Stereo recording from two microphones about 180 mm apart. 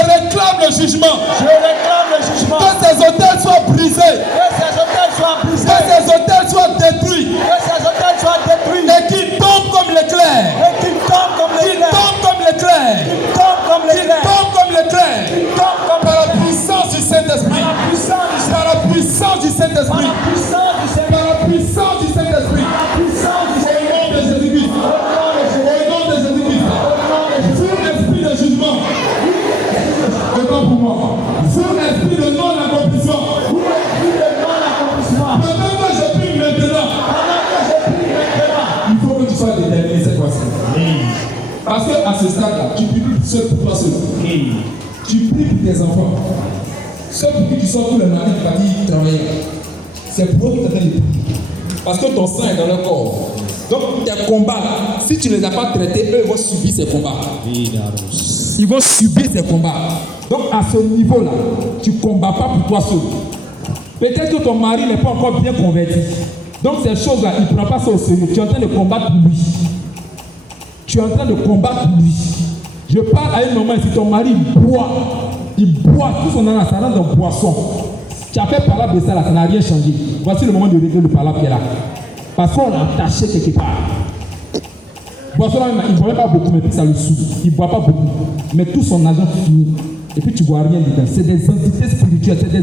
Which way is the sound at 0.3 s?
20° right (ahead or behind).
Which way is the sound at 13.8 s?
15° right (ahead or behind).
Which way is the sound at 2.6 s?
20° right (ahead or behind).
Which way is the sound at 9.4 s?
20° right (ahead or behind).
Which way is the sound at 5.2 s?
20° right (ahead or behind).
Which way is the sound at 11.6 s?
20° right (ahead or behind).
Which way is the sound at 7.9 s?
20° right (ahead or behind).